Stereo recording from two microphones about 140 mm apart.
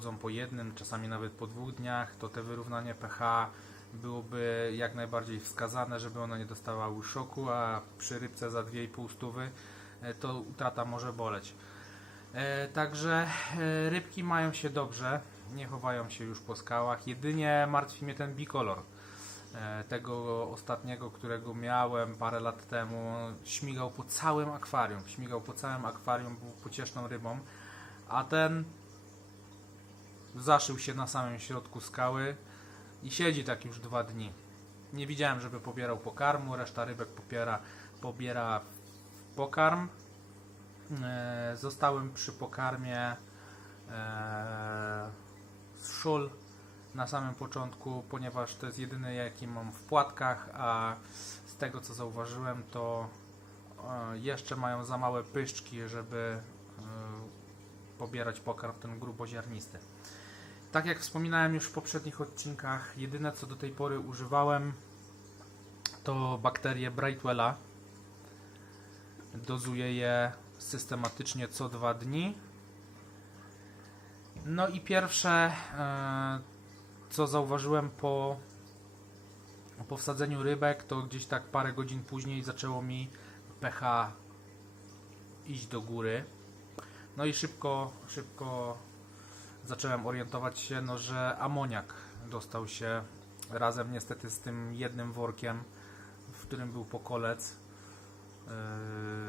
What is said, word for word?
po jednym, czasami nawet po dwóch dniach, to te wyrównanie pH byłoby jak najbardziej wskazane, żeby ona nie dostała szoku, a przy rybce za dwie i pół stówy to utrata może boleć. E, także e, rybki mają się dobrze, nie chowają się już po skałach. Jedynie martwi mnie ten bikolor. E, tego ostatniego, którego miałem parę lat temu, śmigał po całym akwarium. Śmigał po całym akwarium, był pocieszną rybą, a ten zaszył się na samym środku skały i siedzi tak już dwa dni. Nie widziałem, żeby pobierał pokarmu, reszta rybek pobiera, pobiera pokarm. E, zostałem przy pokarmie e, z szul na samym początku, ponieważ to jest jedyny, jaki mam w płatkach, a z tego co zauważyłem, to e, jeszcze mają za małe pyszczki, żeby e, pobierać pokarm ten gruboziarnisty. Tak jak wspominałem już w poprzednich odcinkach, jedyne co do tej pory używałem to bakterie Brightwella. Dozuję je systematycznie co dwa dni. No i pierwsze co zauważyłem po, po wsadzeniu rybek, to gdzieś tak parę godzin później zaczęło mi pH iść do góry. No i szybko, szybko zacząłem orientować się, no, że amoniak dostał się razem niestety z tym jednym workiem, w którym był pokolec.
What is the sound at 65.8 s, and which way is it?
Speech, 5° left (ahead or behind).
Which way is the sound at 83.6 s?
Centre (ahead or behind).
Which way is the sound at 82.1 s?
5° right (ahead or behind).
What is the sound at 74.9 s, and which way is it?
Speech, 10° left (ahead or behind).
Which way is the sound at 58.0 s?
5° left (ahead or behind).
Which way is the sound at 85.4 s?
5° left (ahead or behind).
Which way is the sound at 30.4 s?
5° left (ahead or behind).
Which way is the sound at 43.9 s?
10° left (ahead or behind).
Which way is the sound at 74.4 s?
5° right (ahead or behind).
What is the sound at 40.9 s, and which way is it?
Speech, 10° right (ahead or behind).